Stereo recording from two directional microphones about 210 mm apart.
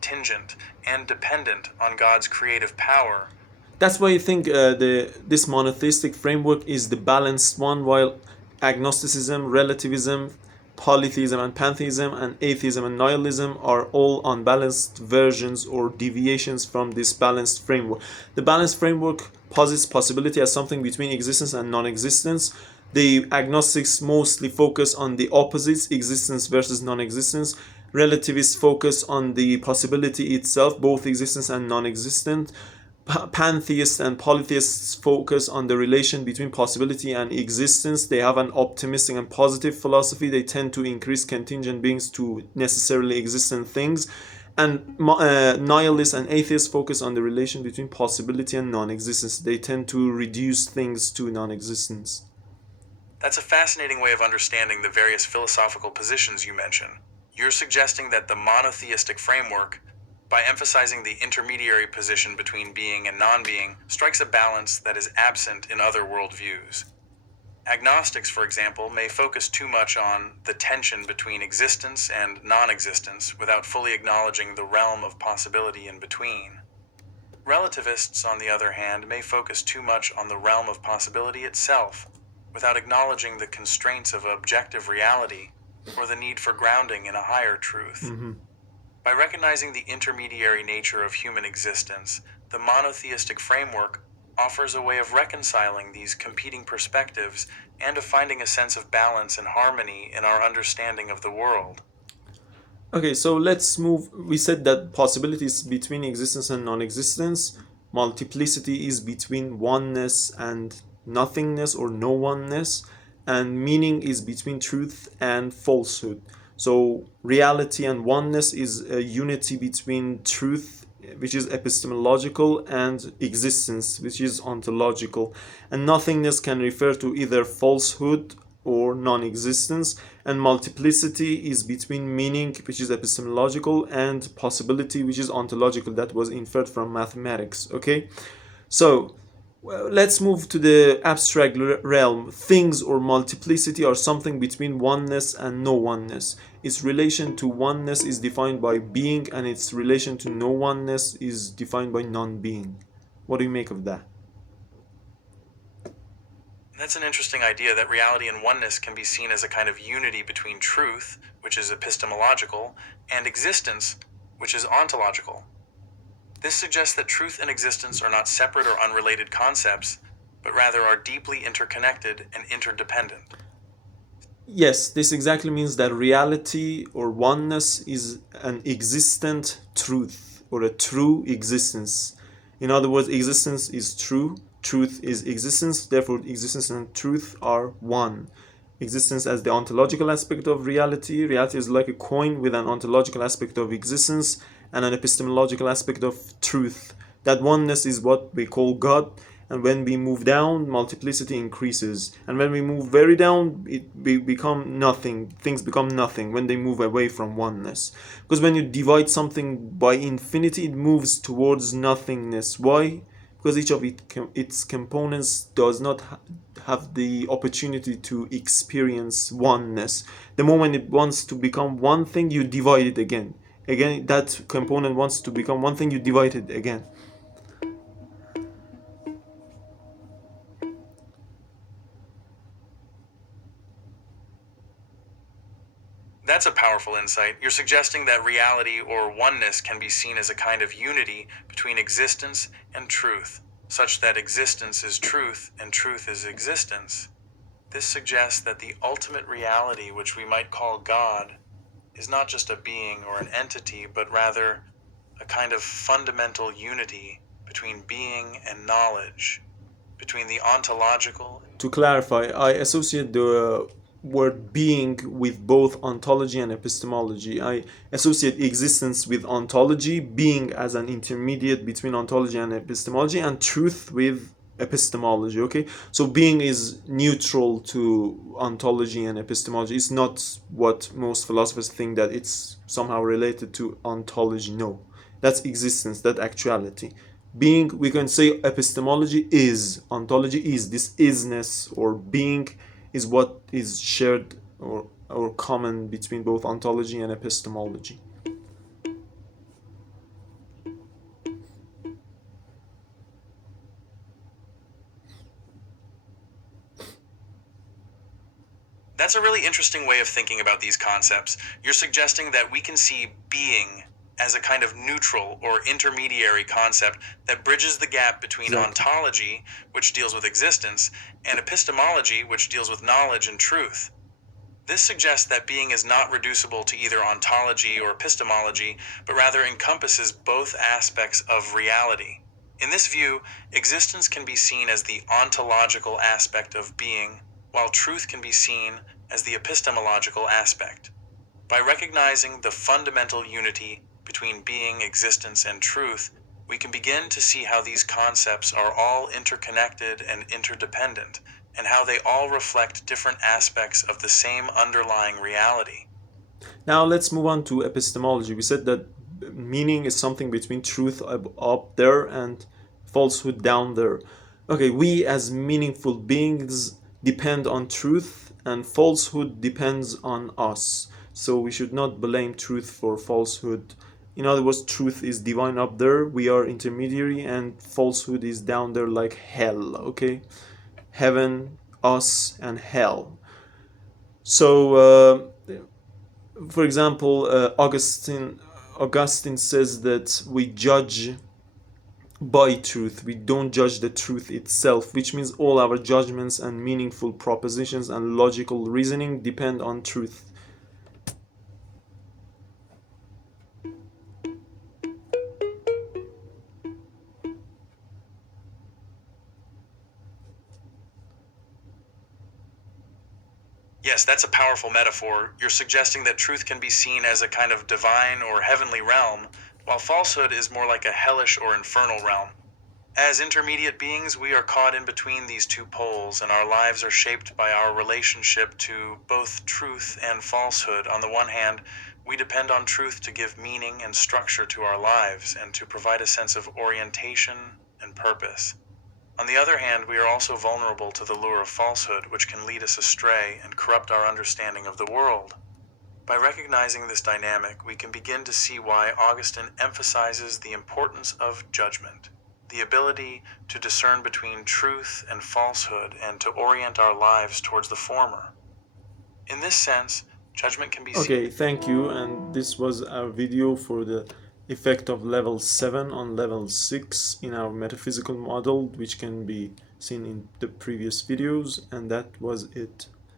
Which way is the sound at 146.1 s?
Centre (ahead or behind).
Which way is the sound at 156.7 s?
40° left (ahead or behind).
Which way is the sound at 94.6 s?
40° left (ahead or behind).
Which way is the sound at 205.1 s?
5° left (ahead or behind).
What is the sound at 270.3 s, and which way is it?
Speech, 10° right (ahead or behind).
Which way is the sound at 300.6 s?
45° left (ahead or behind).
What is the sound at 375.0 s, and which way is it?
Speech, 10° right (ahead or behind).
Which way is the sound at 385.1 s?
15° right (ahead or behind).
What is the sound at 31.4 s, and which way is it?
Speech, 10° right (ahead or behind).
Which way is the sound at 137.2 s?
Centre (ahead or behind).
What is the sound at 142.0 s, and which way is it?
Speech, centre (ahead or behind).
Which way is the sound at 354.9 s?
45° left (ahead or behind).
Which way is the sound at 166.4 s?
40° left (ahead or behind).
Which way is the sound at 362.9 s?
Centre (ahead or behind).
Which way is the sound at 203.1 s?
5° left (ahead or behind).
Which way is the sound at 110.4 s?
15° right (ahead or behind).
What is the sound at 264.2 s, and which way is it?
Speech, 15° right (ahead or behind).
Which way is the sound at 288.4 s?
Centre (ahead or behind).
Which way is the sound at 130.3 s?
10° right (ahead or behind).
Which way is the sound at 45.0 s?
Centre (ahead or behind).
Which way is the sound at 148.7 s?
15° right (ahead or behind).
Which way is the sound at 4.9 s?
15° right (ahead or behind).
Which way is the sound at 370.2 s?
15° right (ahead or behind).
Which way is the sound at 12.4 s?
Centre (ahead or behind).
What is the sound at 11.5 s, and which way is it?
Speech, 15° right (ahead or behind).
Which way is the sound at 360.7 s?
15° right (ahead or behind).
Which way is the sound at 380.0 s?
15° right (ahead or behind).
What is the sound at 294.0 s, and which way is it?
Speech, 10° right (ahead or behind).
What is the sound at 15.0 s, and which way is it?
Speech, 15° right (ahead or behind).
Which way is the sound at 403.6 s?
45° left (ahead or behind).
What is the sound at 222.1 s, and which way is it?
Speech, centre (ahead or behind).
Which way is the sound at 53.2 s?
45° left (ahead or behind).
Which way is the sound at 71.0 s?
45° left (ahead or behind).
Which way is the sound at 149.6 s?
5° right (ahead or behind).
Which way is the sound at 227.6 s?
45° left (ahead or behind).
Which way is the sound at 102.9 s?
Centre (ahead or behind).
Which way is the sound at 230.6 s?
45° left (ahead or behind).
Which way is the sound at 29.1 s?
15° right (ahead or behind).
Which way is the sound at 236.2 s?
40° left (ahead or behind).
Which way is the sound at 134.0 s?
10° right (ahead or behind).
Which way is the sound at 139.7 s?
15° right (ahead or behind).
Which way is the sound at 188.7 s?
10° right (ahead or behind).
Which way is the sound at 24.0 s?
Centre (ahead or behind).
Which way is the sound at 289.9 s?
15° right (ahead or behind).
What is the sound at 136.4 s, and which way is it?
Speech, 15° right (ahead or behind).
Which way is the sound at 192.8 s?
Centre (ahead or behind).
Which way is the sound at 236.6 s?
45° left (ahead or behind).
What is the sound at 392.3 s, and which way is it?
A man's voice, centre (ahead or behind).